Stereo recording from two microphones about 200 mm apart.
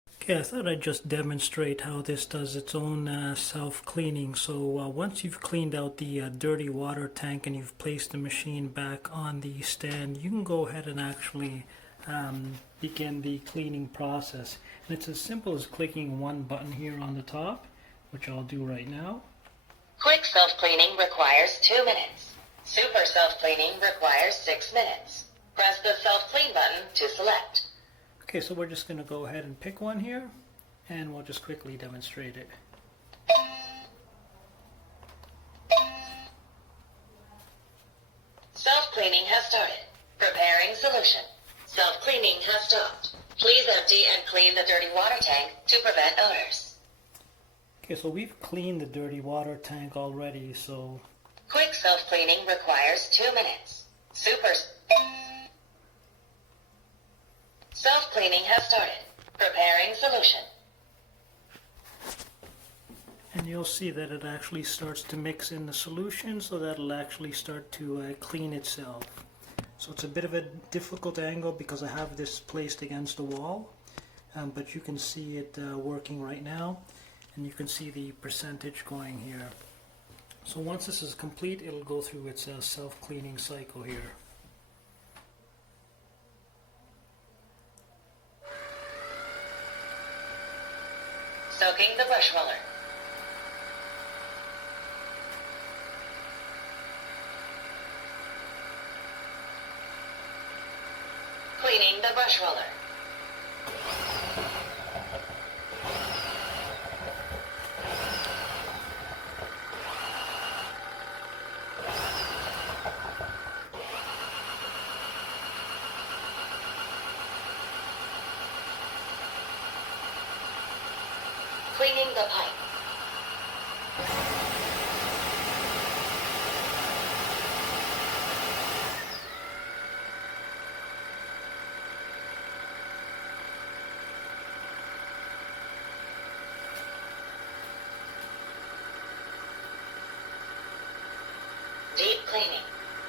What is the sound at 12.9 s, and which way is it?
A woman's voice, 25° right (ahead or behind).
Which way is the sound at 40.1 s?
45° right (ahead or behind).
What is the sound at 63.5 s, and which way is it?
Speech, 5° right (ahead or behind).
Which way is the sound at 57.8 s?
45° right (ahead or behind).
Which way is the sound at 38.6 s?
35° right (ahead or behind).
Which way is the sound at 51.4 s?
55° right (ahead or behind).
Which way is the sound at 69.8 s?
15° right (ahead or behind).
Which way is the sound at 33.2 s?
40° right (ahead or behind).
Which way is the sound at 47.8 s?
10° right (ahead or behind).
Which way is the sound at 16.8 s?
Centre (ahead or behind).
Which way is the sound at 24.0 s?
45° right (ahead or behind).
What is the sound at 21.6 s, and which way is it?
Speech, 45° right (ahead or behind).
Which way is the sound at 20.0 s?
20° right (ahead or behind).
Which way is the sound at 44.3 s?
40° right (ahead or behind).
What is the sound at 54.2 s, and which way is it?
Doorbell, 50° right (ahead or behind).